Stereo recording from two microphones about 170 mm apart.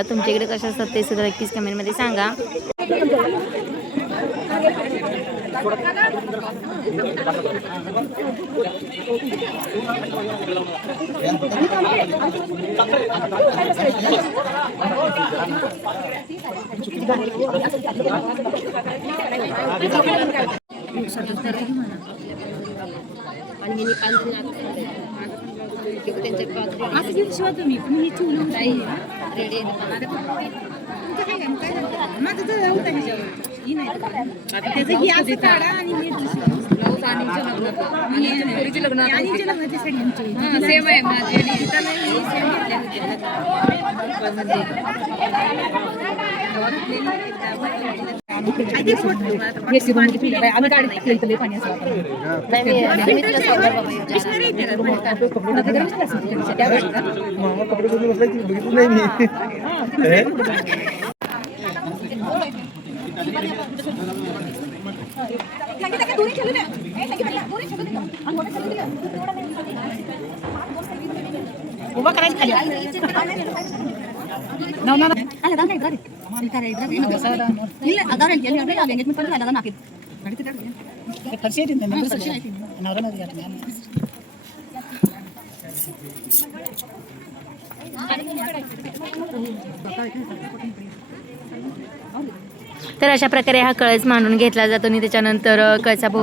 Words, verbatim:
तुमच्याकडे कशा असतात ते सुद्धा नक्कीच कमेंटमध्ये सांगा. उभा करायचं खाली no no no ala dan idra kita idra illa agar yang yang ada engagement pun ada nak itu tersier ini member tersier ini orang ada kan तर अशा प्रकारे हा कळस मांडून घेतला जातो आणि त्याच्यानंतर कळसा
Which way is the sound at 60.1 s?
90° left.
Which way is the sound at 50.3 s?
40° left (ahead or behind).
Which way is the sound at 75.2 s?
90° left.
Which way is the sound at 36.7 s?
65° left (ahead or behind).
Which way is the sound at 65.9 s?
70° left (ahead or behind).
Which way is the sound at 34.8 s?
80° left.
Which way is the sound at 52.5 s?
50° left (ahead or behind).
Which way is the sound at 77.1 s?
60° left (ahead or behind).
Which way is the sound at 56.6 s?
45° left (ahead or behind).